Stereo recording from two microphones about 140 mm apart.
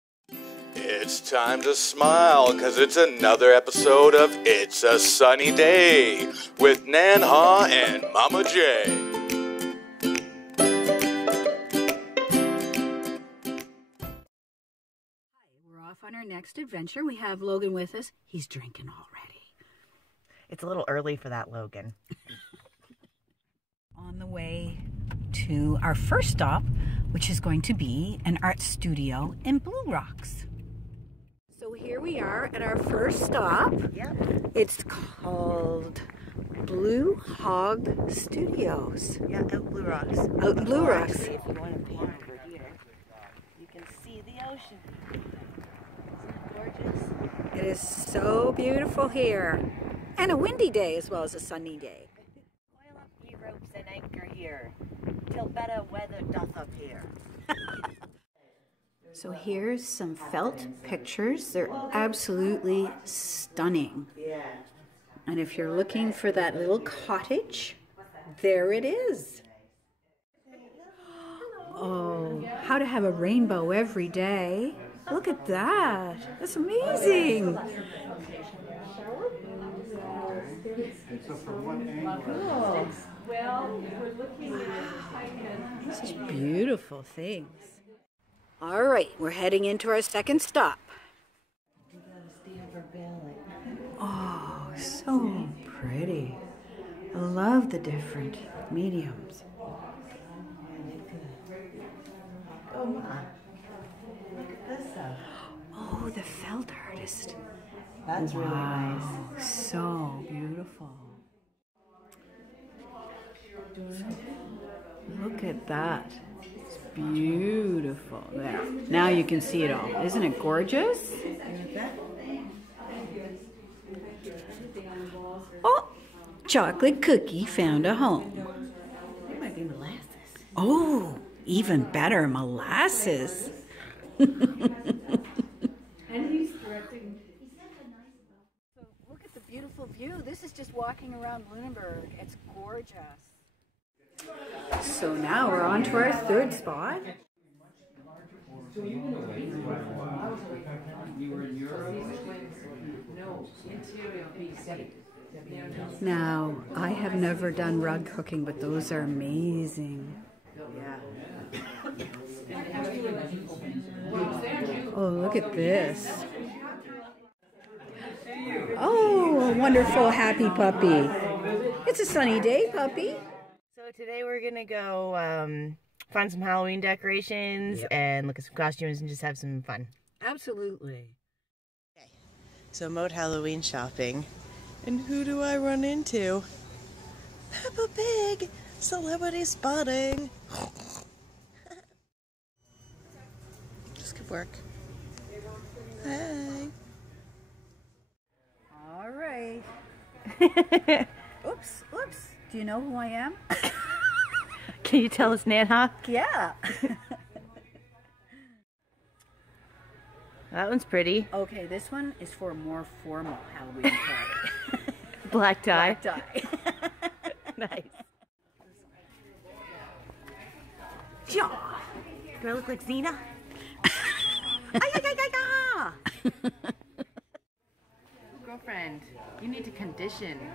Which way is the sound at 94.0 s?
Centre (ahead or behind).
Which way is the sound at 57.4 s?
Centre (ahead or behind).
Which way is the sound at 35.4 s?
10° left (ahead or behind).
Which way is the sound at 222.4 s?
10° right (ahead or behind).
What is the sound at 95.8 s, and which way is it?
A woman's voice, centre (ahead or behind).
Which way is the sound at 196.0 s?
5° right (ahead or behind).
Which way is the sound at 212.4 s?
Centre (ahead or behind).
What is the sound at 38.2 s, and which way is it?
Speech, 15° right (ahead or behind).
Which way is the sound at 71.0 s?
Centre (ahead or behind).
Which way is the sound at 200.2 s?
10° left (ahead or behind).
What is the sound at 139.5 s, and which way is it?
Speech, 20° left (ahead or behind).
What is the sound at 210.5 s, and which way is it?
Speech, 10° left (ahead or behind).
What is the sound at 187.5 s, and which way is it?
Speech, 10° left (ahead or behind).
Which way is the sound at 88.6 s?
Centre (ahead or behind).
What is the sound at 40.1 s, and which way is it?
Speech, 20° right (ahead or behind).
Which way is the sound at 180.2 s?
35° left (ahead or behind).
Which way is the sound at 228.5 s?
5° right (ahead or behind).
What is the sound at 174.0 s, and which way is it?
Speech, 15° right (ahead or behind).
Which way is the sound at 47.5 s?
5° right (ahead or behind).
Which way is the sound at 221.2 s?
15° right (ahead or behind).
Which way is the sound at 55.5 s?
10° right (ahead or behind).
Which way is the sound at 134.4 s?
5° right (ahead or behind).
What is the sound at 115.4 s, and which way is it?
A woman's voice, 5° left (ahead or behind).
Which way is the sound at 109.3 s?
5° right (ahead or behind).